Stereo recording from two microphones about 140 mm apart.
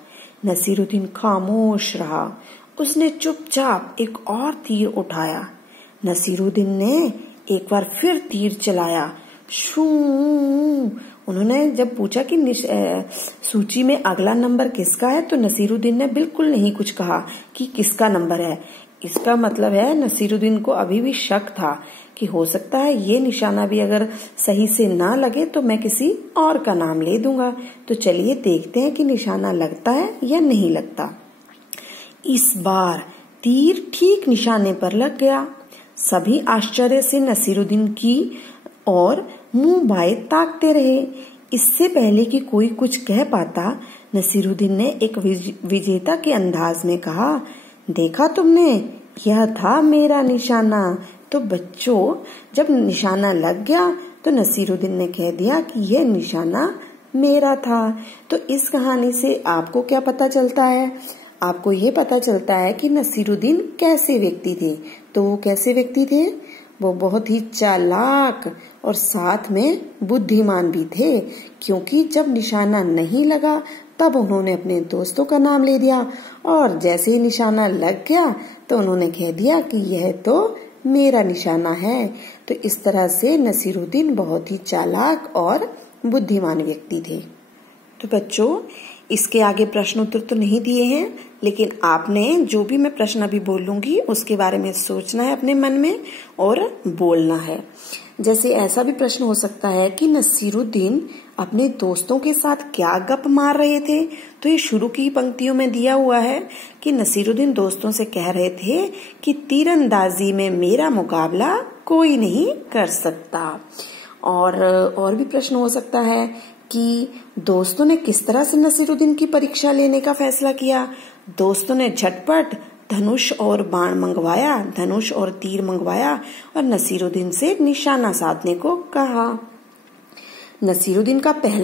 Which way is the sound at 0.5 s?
15° left (ahead or behind).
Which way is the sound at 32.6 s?
15° left (ahead or behind).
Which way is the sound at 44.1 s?
15° left (ahead or behind).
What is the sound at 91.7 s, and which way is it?
Speech, 25° left (ahead or behind).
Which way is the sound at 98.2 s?
35° left (ahead or behind).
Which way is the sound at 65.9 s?
25° left (ahead or behind).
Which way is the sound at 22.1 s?
10° left (ahead or behind).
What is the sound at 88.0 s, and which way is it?
Speech, 20° left (ahead or behind).